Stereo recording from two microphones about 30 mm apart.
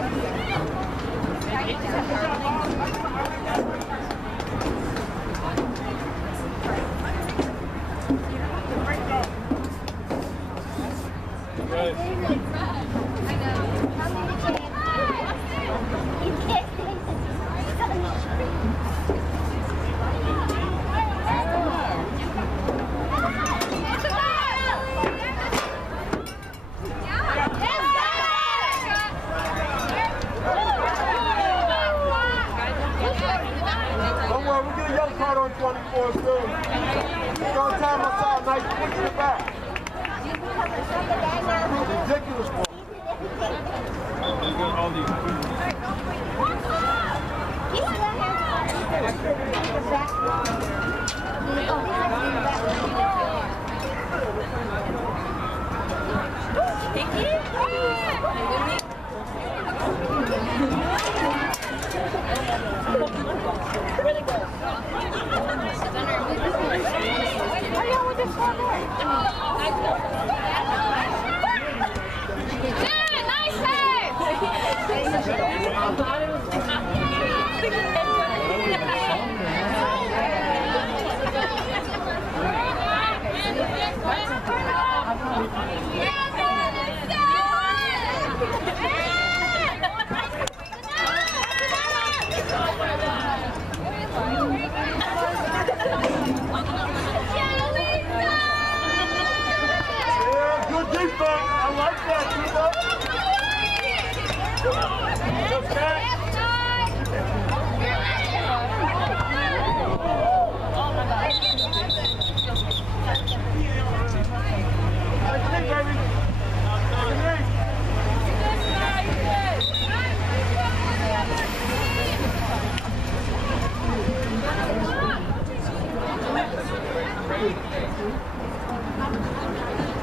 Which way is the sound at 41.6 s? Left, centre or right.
Centre.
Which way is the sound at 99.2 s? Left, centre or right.
Centre.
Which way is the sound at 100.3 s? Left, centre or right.
Centre.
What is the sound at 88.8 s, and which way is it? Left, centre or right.
Run, centre.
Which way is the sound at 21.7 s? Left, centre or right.
Left.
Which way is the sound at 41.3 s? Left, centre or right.
Left.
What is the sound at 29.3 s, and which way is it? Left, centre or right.
Vehicle, left.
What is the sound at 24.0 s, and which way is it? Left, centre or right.
Music, left.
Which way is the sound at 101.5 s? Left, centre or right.
Centre.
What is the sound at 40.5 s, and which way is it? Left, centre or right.
Chatter, left.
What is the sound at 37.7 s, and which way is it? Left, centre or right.
Run, right.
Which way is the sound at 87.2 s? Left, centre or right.
Centre.